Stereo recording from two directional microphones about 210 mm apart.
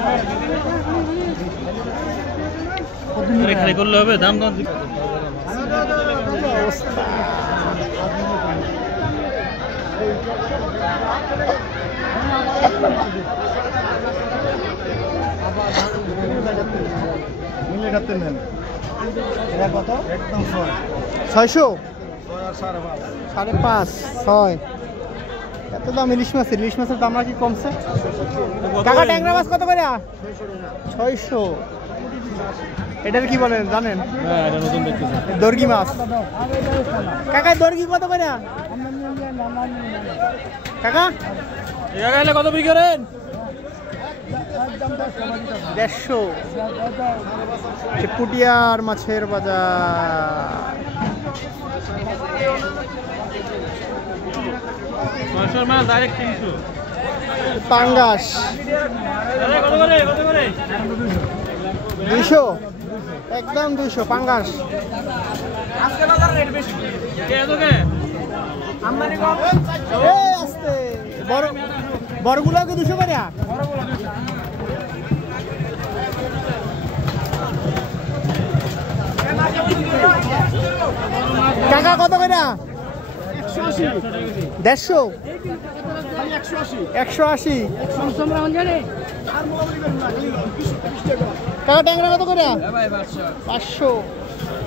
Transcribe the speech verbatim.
এখানে করলে হবে দাম দাম অবস্থা মিলে কাটতে নেন এটা কত একদম ছয় ছয়শো সাড়ে পাঁচ ছয় এত দাম ইলিশ মাছের ইলিশ মাছের দাম নাকি কমছে কাকা ট্যাংরা মাছ কত করে ছয়শো এটার কি বলেন জানেন হ্যাঁ এটা নতুন দেখতেছি দর্গি মাছ কাকা দর্গি কত করে কাকা এটা হলে কত বিক্রি করেন দেড়শো পুটিয়ার মাছের বাজার মাছের মাছ ডাইরেক্ট তিনশো পাঙ্গাস কত করে কত করে দুইশো একদম দুইশো পাঙ্গাস আজকে বাজার রেট বেশি কে এতকে আমদানি কম এই আস্তে বড় বড়গুলো কি দুইশো করে বড়গুলো দুইশো কাকা কত করে একশো আশি দেড়শো একশো আশি কাকা ট্যাংরা কত করে পাঁচশো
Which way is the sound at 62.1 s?
15° left (ahead or behind).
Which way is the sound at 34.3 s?
25° right (ahead or behind).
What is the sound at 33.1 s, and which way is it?
Speech, 10° left (ahead or behind).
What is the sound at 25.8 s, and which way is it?
Speech, 15° left (ahead or behind).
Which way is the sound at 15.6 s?
50° left (ahead or behind).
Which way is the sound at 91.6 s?
20° left (ahead or behind).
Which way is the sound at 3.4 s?
45° left (ahead or behind).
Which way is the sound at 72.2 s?
10° left (ahead or behind).